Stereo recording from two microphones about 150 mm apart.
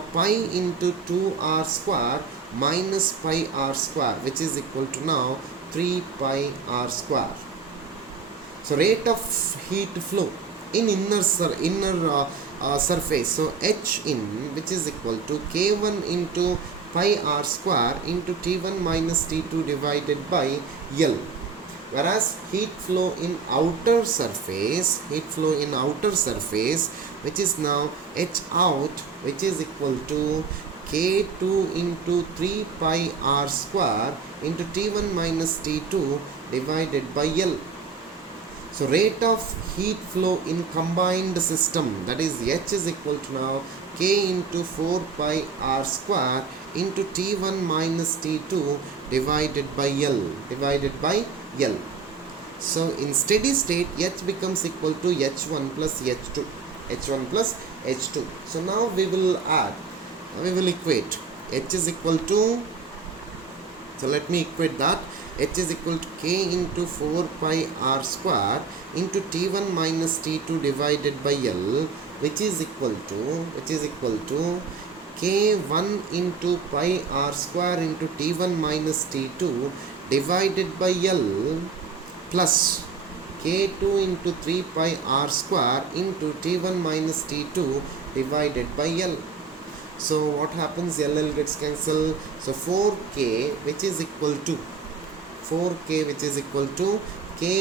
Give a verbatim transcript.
pi into two r square minus pi r square, which is equal to now three pi r square. So rate of heat flow in inner sur inner uh, uh, surface, so H in, which is equal to K one into pi r square into T one minus T two divided by L. Whereas heat flow in outer surface, heat flow in outer surface, which is now H out, which is equal to K two into three pi r square into T one minus T two divided by L. So rate of heat flow in combined system, that is H is equal to now K into four pi r square into T one minus T two divided by L, divided by L. So in steady state, H becomes equal to H one plus H two, H one plus H two. So now we will add, we will equate H is equal to, so let me equate that, H is equal to K into four pi r square into T one minus T two divided by L, which is equal to, which is equal to K one into pi r square into T one minus T two divided by L plus K two into three pi r square into T one minus T two divided by L. So what happens? L L gets cancelled. So four K, which is equal to four K, which is equal to K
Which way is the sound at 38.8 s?
70° right (ahead or behind).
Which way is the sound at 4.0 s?
90° right.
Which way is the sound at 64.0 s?
65° right (ahead or behind).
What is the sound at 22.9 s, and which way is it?
Speech, 85° right.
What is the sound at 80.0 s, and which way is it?
Speech, 70° right (ahead or behind).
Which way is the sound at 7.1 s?
85° right.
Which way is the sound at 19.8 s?
80° right.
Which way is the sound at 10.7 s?
75° right (ahead or behind).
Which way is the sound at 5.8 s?
80° right.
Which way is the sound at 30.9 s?
70° right (ahead or behind).